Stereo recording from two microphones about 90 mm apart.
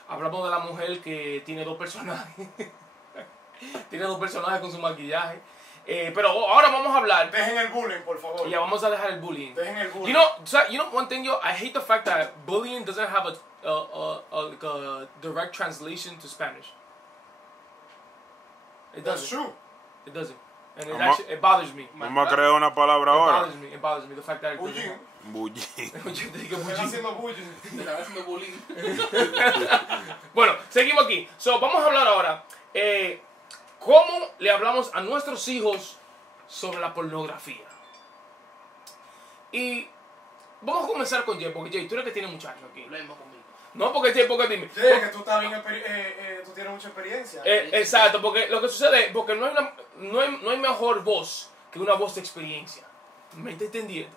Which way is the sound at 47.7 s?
15° left (ahead or behind).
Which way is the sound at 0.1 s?
Centre (ahead or behind).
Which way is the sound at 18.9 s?
5° left (ahead or behind).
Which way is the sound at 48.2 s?
35° left (ahead or behind).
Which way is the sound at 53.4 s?
5° left (ahead or behind).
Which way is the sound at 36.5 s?
Centre (ahead or behind).